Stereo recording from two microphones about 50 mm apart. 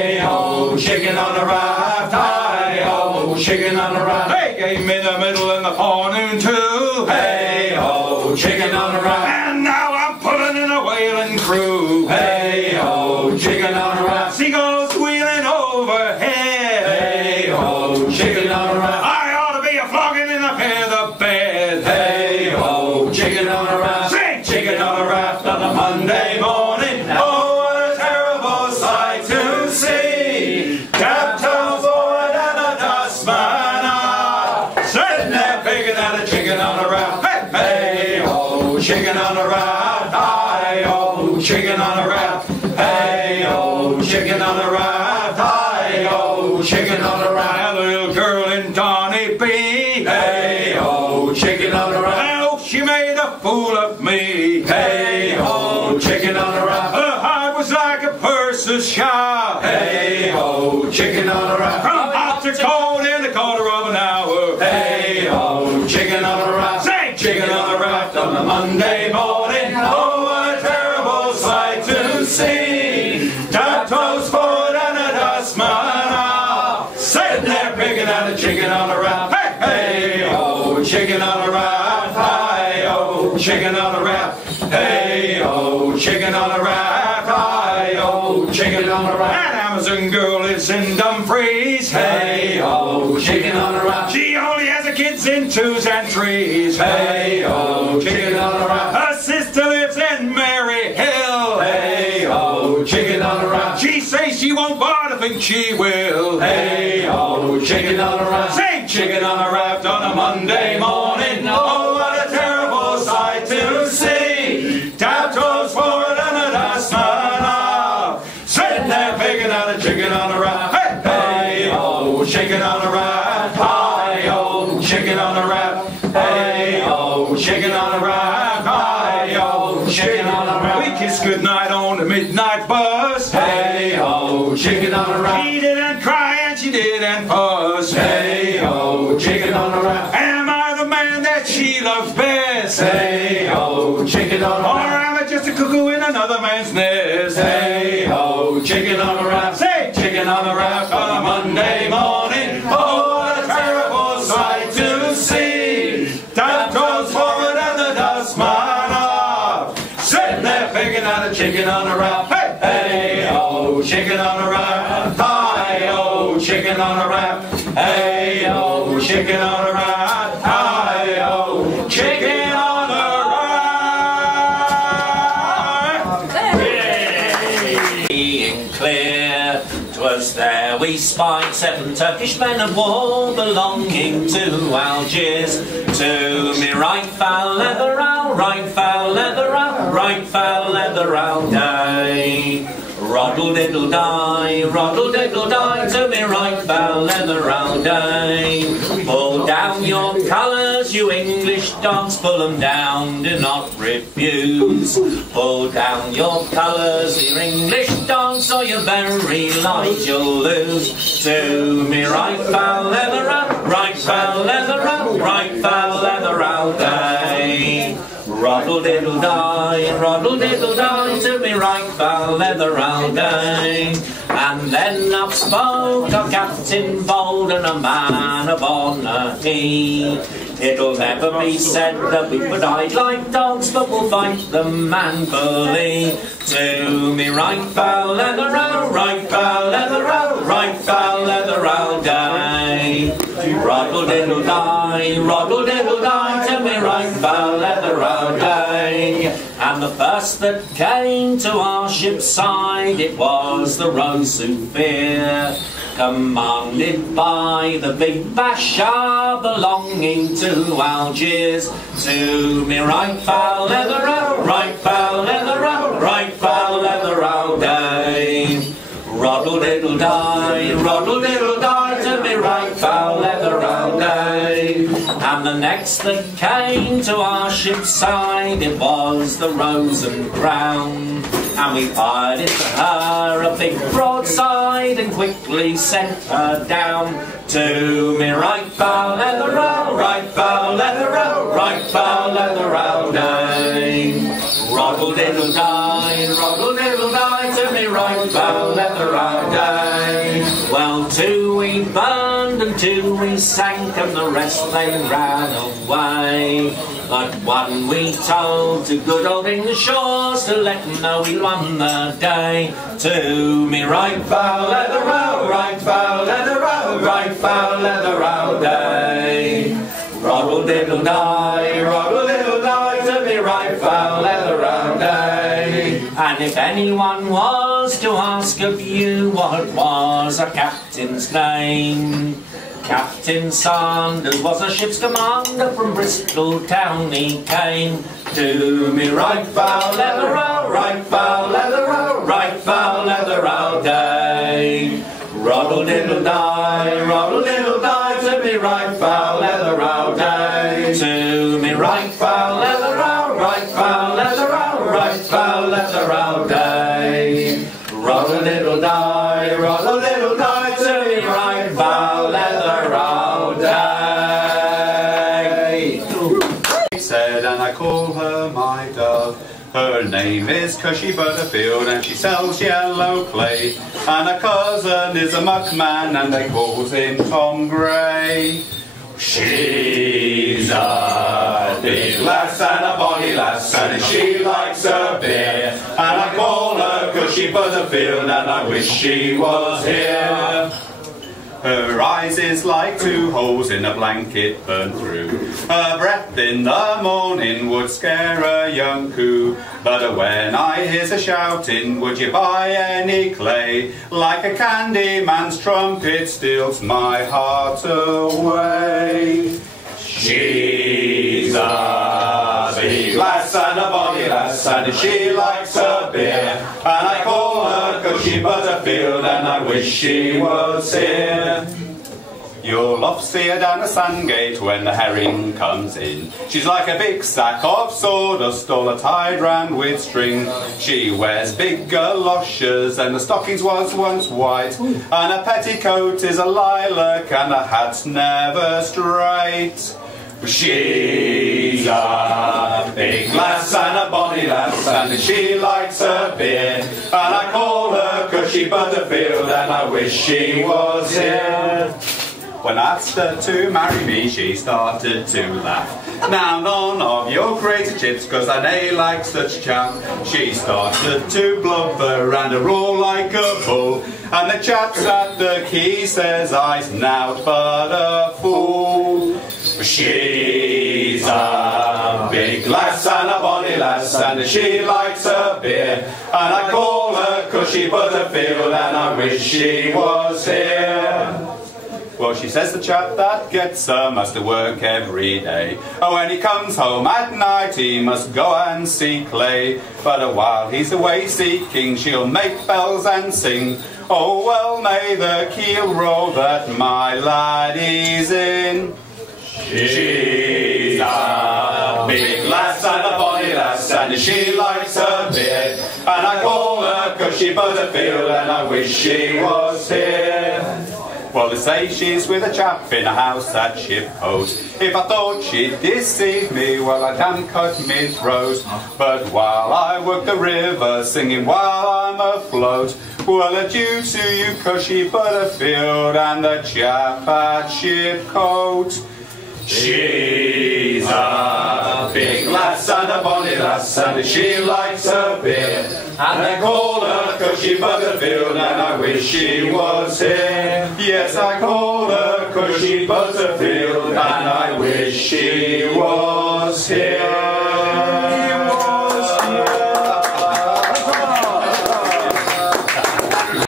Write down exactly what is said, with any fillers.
Hey-ho, chicken on the raft, hi-ho, chicken on the raft. Hey, game in the middle in the forenoon too. Hey-ho, chicken on the raft. And now I'm pulling in a whaling crew. Hey-ho, chicken on the raft. Seagulls wheeling overhead. Hey-ho, chicken on the raft. I ought to be a flogging in a feather bed. Hey-ho, chicken on the raft. Sing chicken on the raft on a Monday morning. Oh, what a terrible sight to see. Captain forward and a dustman ah, sitting there picking at a chicken on the raft. Hey, hey-ho, chicken on the raft. Hi-ho, chicken on the raft. Hey-ho, chicken on the raft. Hi-ho, chicken on the raft. A little girl in Donny B. Hey-ho, chicken on the raft. Oh, she made a fool of me. Hey-ho, chicken on the raft. Her heart was like a purser's shop. Hey-ho, chicken on the raft. From hot to cold in a quarter of an hour. Hey-ho, chicken on the raft. Say chicken on the raft on a Monday morning. Oh, what a terrible sight to see. Top toes forward and a dustman ah, sitting there picking at a chicken on the raft. Hey, hey-ho, chicken on the raft. Hi-ho, chicken on the raft. Hey-ho, chicken on the raft. Hi-ho, chicken on the raft. An Amazon girl lives in Dumfries. Hey-ho, chicken on the raft. She only has her kids in twos and threes. Hey-ho, chicken on the raft. Her sister lives in Mary Hill. Hey-ho, chicken on the raft. She says she won't, but I think she will. Hey-ho, chicken on the raft. Sing chicken on a raft on a Monday morning. Oh, what a terrible sight to see. Tap toes forward and a dustman ah, sitting there picking at a chicken on a raft. Hey, hey-ho, chicken on a raft. Hi-ho, chicken on a raft. Hey-ho, chicken on a raft. Hi-ho, chicken on a raft. We kiss goodnight on the midnight bus. Hey-ho, chicken on a raft. She didn't cry and she didn't fuss. Hey-ho, chicken on a raft. Am I the man that she loves best? Hey-ho, chicken on a raft. Or am I just a cuckoo in another man's nest? Hey-ho, chicken on a raft. Say chicken on a raft on a Monday morning. Oh, what a terrible sight to see. Time goes forward and the dustman off, sitting there picking at a chicken on a raft. Hey, hey-ho, chicken on a raft. Hi-ho, chicken on a raft. Hey-ho, chicken on a raft. Hi-ho, chicken on a raft. Hey. Being clear, 'twas there we spied seven Turkish men of war belonging to Algiers. To me right foul leather owl, right foul leather owl, right foul leather owl day. Roddle diddle die, roddle diddle die, to me right foul leather owl day. Pull down your colours, you English dogs, pull them down, do not refuse. Pull down your colours, you English dogs, or your very life you'll lose. To me right foul leather owl, right foul leather owl, right foul leather owl day. Roddle diddle die, roddle diddle die, to me right foul leather owl day. And then up spoke a Captain Bold and a man of honour he. It'll never be said that we would hide like dogs, but we'll fight them manfully. To me right foul leather owl, right foul leather owl, right foul leather owl day. Roddle diddle die, roddle diddle die, to me right foul leather owl day. And the first that came to our ship's side, it was the Rose Soufir, commanded by the big Bashar belonging to Algiers. To me right foul leather owl, right foul leather owl, right foul leather owl day. Roddle diddle die, roddle diddle die, to me right foul leather owl day. And the next that came to our ship's side, it was the Rose and Crown. And we hired it for her a big broadside and quickly sent her down to me. Right bow, leather row, right bow, leather row, right bow, leather row, nine. Roddle diddle die, roddle diddle die, to me right bow, leather row, nine. Well, two we burned and two we sank and the rest they ran away. But one we told to good old English shores to let them know we won the day. To me right bow, leather row, right bow, leather row, right bow, leather row, day. Roddle diddle die, roddle diddle die, to me right bow, leather row, day. And if anyone was to ask of you what was a captain's name, Captain Sanders was a ship's commander, from Bristol town he came. To me right bow, leather row, right bow, leather row, right bow, leather row, day. Roddle diddle die, roddle diddle die, to me right bow, leather row, day. To me right bow, leather row, right bow, leather row, right bow, leather row, day. Roddle diddle die, roddle diddle die, to me right bow, leather row, day. He said, and I call her my dove. Her name is Cushy Butterfield, and she sells yellow clay. And her cousin is a muckman, and they calls him Tom Gray. She's a big lass and a bonny lass, and she likes her beer. And I call her Cushy Butterfield, and I wish she was here. Her eyes is like two holes in a blanket burnt through. Her breath in the morning would scare a young coo. But when I hears her shouting, would you buy any clay? Like a candy man's trumpet steals my heart away. She's a big lass and a bonny lass, and she likes her beer. And I call her Cushy Butterfield, and I wish she was here. You'll oft see her down the Sandgate when the herring comes in. She's like a big sack of sawdust, all tied round with string. She wears big galoshes, and the stockings was once white. And her petticoat is a lilac, and her hat's never straight. She's a big lass and a bonny lass, and she likes her beer. And I call her Cushy Butterfield, and I wish she was here. When I asked her to marry me, she started to laugh. Now none of your crazy chips, cause I nae like such chaff. She started to blubber and a roar like a bull. And the chaps at the quay says I's nowt but a fool. She's a big lass and a bonny lass, and she likes her beer. And I call her Cushy Butterfield, and I wish she was here. Well, she says the chap that gets her must work every day. Oh, when he comes home at night he must go and see clay. But while he's away seeking, she'll make bells and sing. Oh, well may the keel row that my laddie's in. She's a big lass and a bonny lass, and she likes her beer. And I call her Cushy Butterfield, and I wish she was here. Well, they say she's with a chap in a house at Shipcote. If I thought she'd deceive me, well, I'd damn cut me throat. But while I work the river, singing while I'm afloat, well, adieu to you, Cushy Butterfield, and the chap at Shipcote. She's a big lass and a bonny lass, and she likes her beer. And they call her Cushy Butterfield, and I wish she was here. Yes, I call her Cushy Butterfield, and I wish she was here.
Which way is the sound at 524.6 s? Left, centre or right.
Left.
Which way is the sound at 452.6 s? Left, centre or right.
Left.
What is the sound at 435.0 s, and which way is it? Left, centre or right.
Speech, centre.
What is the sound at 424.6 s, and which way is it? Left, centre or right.
A man's voice, centre.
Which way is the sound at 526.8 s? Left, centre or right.
Centre.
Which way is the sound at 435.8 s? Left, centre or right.
Left.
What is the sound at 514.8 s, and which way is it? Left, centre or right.
Mantra, left.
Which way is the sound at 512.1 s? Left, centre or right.
Left.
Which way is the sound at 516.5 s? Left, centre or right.
Left.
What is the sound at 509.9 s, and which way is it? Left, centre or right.
Mantra, centre.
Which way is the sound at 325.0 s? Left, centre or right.
Right.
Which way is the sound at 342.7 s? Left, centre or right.
Right.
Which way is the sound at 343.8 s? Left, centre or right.
Centre.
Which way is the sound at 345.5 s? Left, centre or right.
Right.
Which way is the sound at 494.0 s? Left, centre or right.
Centre.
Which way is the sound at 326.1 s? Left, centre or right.
Centre.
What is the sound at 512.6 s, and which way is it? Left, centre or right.
Speech, centre.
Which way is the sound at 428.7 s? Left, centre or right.
Centre.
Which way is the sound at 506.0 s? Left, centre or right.
Centre.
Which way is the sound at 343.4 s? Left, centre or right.
Centre.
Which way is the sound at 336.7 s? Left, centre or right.
Centre.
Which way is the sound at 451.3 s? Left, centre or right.
Centre.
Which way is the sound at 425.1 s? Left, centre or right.
Centre.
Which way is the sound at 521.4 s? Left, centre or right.
Centre.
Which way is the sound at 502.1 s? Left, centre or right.
Left.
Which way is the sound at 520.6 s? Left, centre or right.
Left.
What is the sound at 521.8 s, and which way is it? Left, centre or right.
Mantra, left.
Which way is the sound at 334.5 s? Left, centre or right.
Right.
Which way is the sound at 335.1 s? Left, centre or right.
Centre.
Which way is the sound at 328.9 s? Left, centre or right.
Right.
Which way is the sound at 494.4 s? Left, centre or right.
Left.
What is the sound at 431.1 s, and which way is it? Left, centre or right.
Speech, centre.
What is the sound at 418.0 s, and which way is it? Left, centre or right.
Mantra, right.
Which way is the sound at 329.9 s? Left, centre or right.
Centre.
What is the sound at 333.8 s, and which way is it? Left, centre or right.
Speech, centre.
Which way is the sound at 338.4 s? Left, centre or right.
Right.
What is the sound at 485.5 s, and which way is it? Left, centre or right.
A man's voice, centre.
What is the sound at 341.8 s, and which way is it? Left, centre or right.
Speech, centre.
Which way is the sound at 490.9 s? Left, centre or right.
Left.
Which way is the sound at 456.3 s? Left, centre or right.
Left.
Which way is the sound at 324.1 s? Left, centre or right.
Centre.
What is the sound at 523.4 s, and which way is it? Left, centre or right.
Mantra, left.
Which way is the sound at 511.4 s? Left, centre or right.
Centre.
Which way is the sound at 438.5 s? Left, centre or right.
Centre.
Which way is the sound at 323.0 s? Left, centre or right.
Centre.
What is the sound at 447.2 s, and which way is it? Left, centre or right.
Music, centre.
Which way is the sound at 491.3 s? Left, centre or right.
Centre.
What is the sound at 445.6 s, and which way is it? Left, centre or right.
Chant, right.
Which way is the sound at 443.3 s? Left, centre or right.
Centre.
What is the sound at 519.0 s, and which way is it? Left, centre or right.
Speech, centre.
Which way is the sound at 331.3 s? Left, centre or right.
Centre.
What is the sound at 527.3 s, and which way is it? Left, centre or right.
Mantra, centre.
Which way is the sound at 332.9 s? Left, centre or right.
Right.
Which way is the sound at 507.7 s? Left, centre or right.
Right.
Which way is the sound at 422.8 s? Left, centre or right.
Left.